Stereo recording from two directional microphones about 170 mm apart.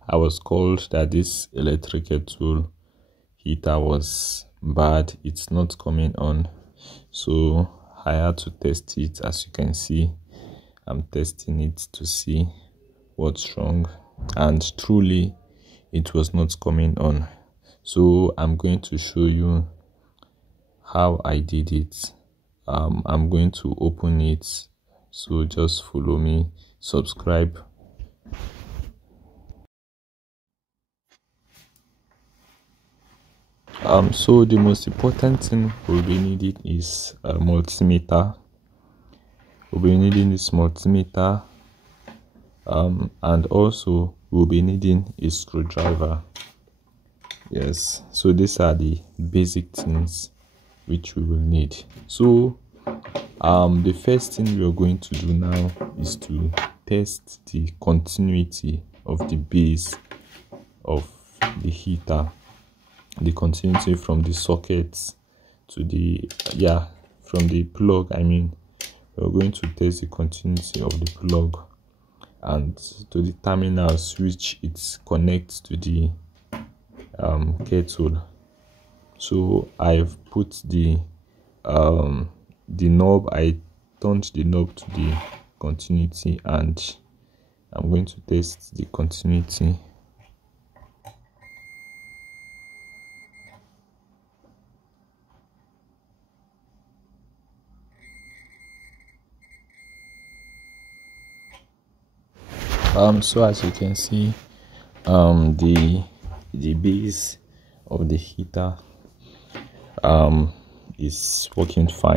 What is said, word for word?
I was called that this electric kettle heater was bad, it's not coming on, so I had to test it. As you can see, I'm testing it to see what's wrong, and truly it was not coming on. So I'm going to show you how I did it. um, I'm going to open it, so just follow me, subscribe. Um, so the most important thing we'll be needing is a multimeter. We'll be needing this multimeter, um, and also we'll be needing a screwdriver. Yes, so these are the basic things which we will need. So um, the first thing we are going to do now is to test the continuity of the base of the heater. The continuity from the sockets to the yeah from the plug. I mean, we're going to test the continuity of the plug and to the terminals which it connects to the um, kettle. So I've put the um, the knob. I turned the knob to the continuity, and I'm going to test the continuity. Um, so as you can see, um, the the base of the heater um, is working fine.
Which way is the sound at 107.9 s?
45° right (ahead or behind).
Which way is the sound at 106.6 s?
50° right (ahead or behind).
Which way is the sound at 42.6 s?
35° right (ahead or behind).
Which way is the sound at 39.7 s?
35° right (ahead or behind).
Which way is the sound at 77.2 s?
35° right (ahead or behind).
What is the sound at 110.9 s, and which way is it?
Speech, 40° right (ahead or behind).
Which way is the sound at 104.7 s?
25° right (ahead or behind).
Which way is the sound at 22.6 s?
30° right (ahead or behind).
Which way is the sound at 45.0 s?
40° right (ahead or behind).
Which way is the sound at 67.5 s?
40° right (ahead or behind).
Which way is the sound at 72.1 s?
45° right (ahead or behind).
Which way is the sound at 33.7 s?
30° right (ahead or behind).